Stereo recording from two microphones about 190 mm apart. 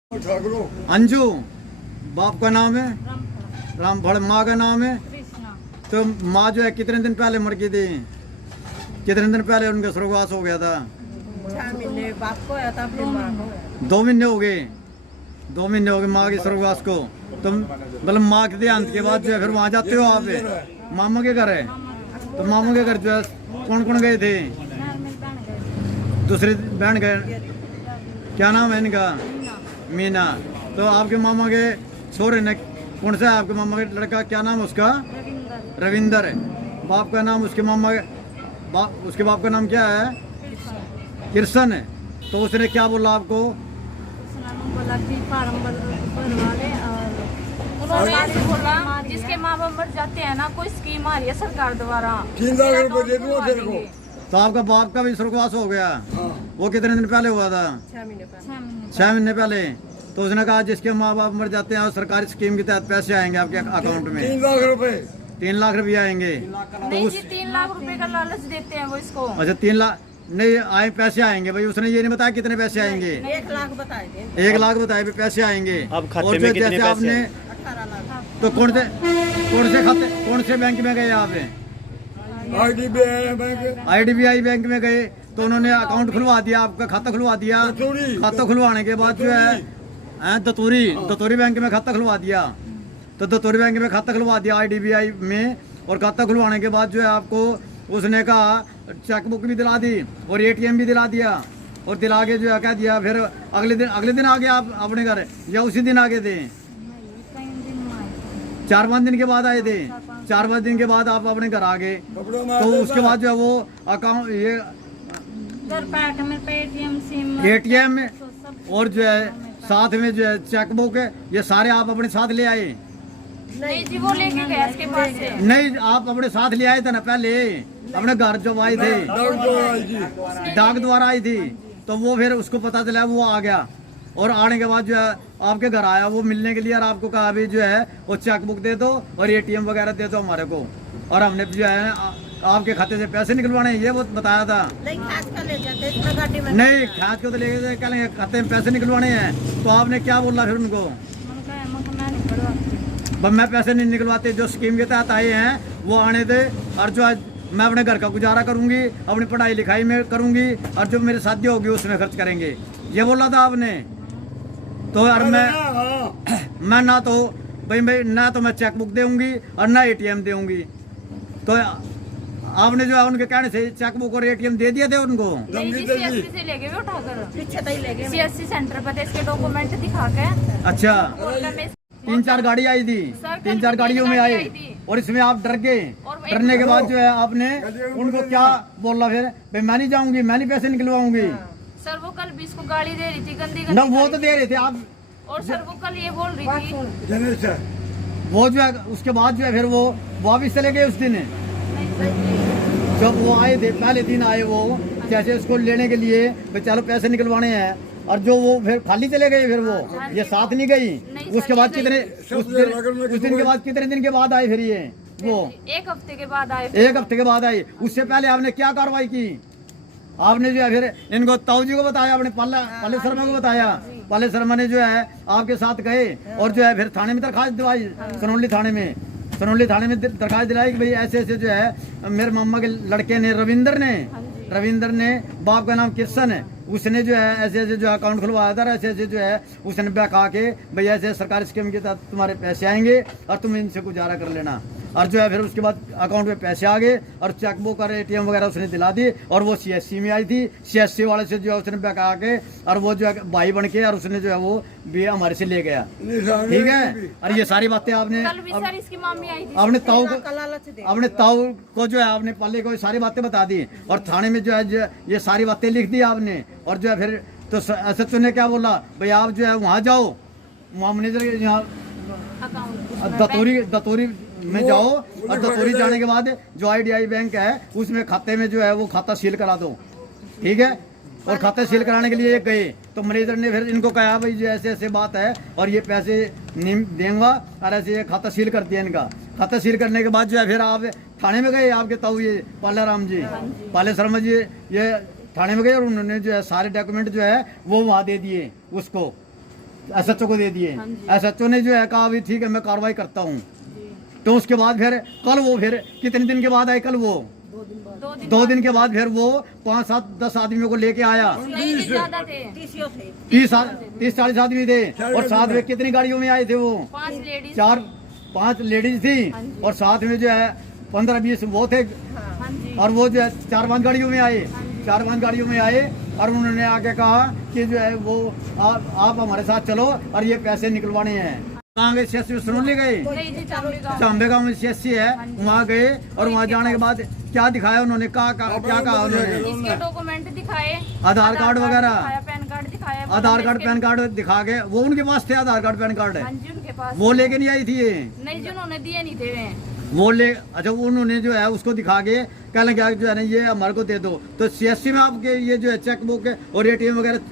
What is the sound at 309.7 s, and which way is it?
Speech, 60° right (ahead or behind).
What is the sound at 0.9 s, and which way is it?
A man's voice, 60° right (ahead or behind).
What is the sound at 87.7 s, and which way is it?
A man's voice, 50° left (ahead or behind).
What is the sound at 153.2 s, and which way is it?
A man's voice, 65° right (ahead or behind).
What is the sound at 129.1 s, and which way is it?
A man's voice, 45° left (ahead or behind).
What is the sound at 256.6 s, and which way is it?
A man's voice, 55° right (ahead or behind).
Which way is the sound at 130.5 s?
65° right (ahead or behind).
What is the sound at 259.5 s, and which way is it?
A man's voice, 55° right (ahead or behind).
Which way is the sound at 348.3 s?
5° right (ahead or behind).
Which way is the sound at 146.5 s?
65° right (ahead or behind).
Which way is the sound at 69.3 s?
65° right (ahead or behind).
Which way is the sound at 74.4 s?
65° right (ahead or behind).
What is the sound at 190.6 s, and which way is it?
Speech, 50° right (ahead or behind).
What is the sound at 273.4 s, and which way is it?
A man's voice, 60° right (ahead or behind).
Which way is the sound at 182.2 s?
60° right (ahead or behind).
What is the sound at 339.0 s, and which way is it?
A man's voice, 45° left (ahead or behind).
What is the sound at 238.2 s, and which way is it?
A man's voice, 55° right (ahead or behind).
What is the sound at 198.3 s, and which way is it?
Speech, 55° right (ahead or behind).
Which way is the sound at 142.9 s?
60° right (ahead or behind).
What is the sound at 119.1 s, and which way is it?
A man's voice, 65° right (ahead or behind).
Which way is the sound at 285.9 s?
55° right (ahead or behind).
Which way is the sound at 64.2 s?
50° left (ahead or behind).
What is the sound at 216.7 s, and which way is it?
A man's voice, 55° right (ahead or behind).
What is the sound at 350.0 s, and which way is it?
A man's voice, 60° right (ahead or behind).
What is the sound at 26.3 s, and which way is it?
Speech, 65° right (ahead or behind).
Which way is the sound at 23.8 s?
65° right (ahead or behind).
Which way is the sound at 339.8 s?
5° right (ahead or behind).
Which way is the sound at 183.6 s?
60° right (ahead or behind).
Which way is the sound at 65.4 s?
65° right (ahead or behind).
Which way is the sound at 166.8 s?
65° right (ahead or behind).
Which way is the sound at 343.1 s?
65° right (ahead or behind).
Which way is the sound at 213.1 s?
55° right (ahead or behind).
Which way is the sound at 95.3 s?
60° right (ahead or behind).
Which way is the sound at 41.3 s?
65° right (ahead or behind).